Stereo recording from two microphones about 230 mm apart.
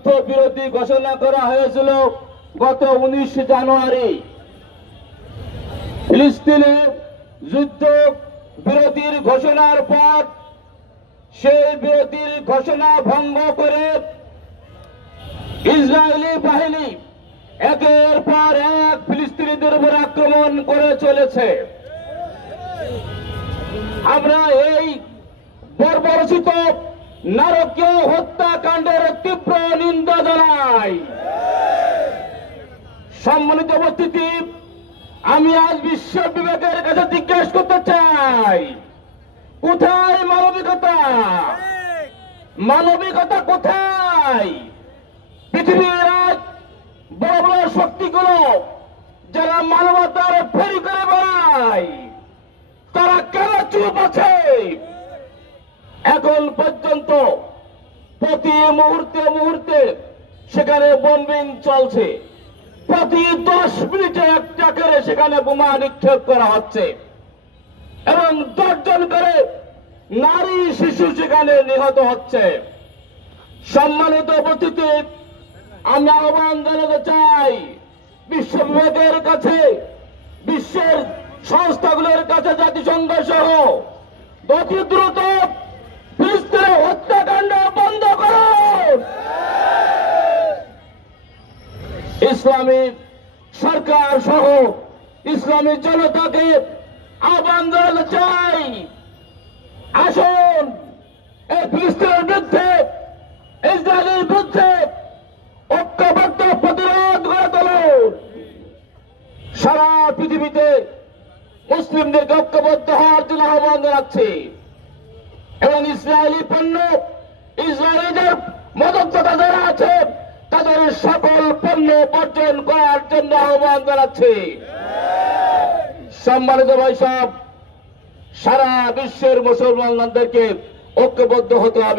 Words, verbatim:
বিরোধী ঘোষণা করা হয়েছিল গত উনিশ জানুয়ারি। ফিলিস্তিনে যুদ্ধ বিরতির ঘোষণার পর সেই বিরতির ঘোষণা ভঙ্গ করে ইসরায়েলি বাহিনী একের পর এক ফিলিস্তিনিদের উপর আক্রমণ করে চলেছে। আমরা এই বর্বরচিত নারকীয় হত্যাকাণ্ডের তীব্র নিন্দা জানাই। সম্মানিত উপস্থিতি, আমি আজ বিশ্ব বিবেকের কাছে জিজ্ঞেস করতে চাই, কোথায় মানবিকতা? মানবিকতা কোথায়? পৃথিবীর আজ বড় বড় শক্তিগুলো যারা মানবতার ফেরি করে বেড়ায়, তারা কেন চুপ আছে? এখন পর্যন্ত প্রতি মুহূর্তে মুহূর্তে সেখানে বোম্বিং চলছে, প্রতি দশ মিনিটে একটা করে সেখানে বোমা নিক্ষেপ করা হচ্ছে এবং দশজন করে নারী শিশু সেখানে নিহত হচ্ছে। সম্মানিত উপস্থিতি, আমরা আহ্বান জানাতে চাই বিশ্ব বিবেকের কাছে, বিশ্বের সংস্থাগুলোর কাছে, জাতিসংঘ সহ অতি দ্রুত ফিলিস্তিনের হত্যাকাণ্ড বন্ধ করুন। ইসলামী সরকার সহ ইসলামী জনতাকে আহ্বান জানাতে চাই, আসুন এই ফিলিস্তিনের বিরুদ্ধে, ইসরায়েলের বিরুদ্ধে ঐক্যবদ্ধ প্রতিরোধ গড়ে তুলুন। সারা পৃথিবীতে মুসলিমদেরকে ঐক্যবদ্ধ হওয়ার জন্য আহ্বান জানাচ্ছি এবং ইসরায়েলি পণ্য, ইসরায়েলিদের মদতদাতা যারা আছে তাদের সকল পণ্য বর্জন করার জন্য আহ্বান জানাচ্ছি। সম্মানিত ভাই সব, সারা বিশ্বের মুসলমানদেরকে ঐক্যবদ্ধ হতে হবে।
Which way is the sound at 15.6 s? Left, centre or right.
Left.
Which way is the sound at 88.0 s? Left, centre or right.
Left.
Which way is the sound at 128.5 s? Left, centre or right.
Left.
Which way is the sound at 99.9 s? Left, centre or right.
Left.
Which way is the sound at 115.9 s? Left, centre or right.
Left.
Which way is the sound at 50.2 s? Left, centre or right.
Left.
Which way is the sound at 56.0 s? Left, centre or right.
Left.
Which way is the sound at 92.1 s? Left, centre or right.
Left.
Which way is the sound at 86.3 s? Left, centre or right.
Left.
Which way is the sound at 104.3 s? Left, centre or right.
Left.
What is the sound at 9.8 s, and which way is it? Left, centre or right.
Speech, left.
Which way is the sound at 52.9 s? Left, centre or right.
Left.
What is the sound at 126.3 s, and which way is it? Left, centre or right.
A man's voice, left.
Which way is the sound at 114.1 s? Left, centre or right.
Left.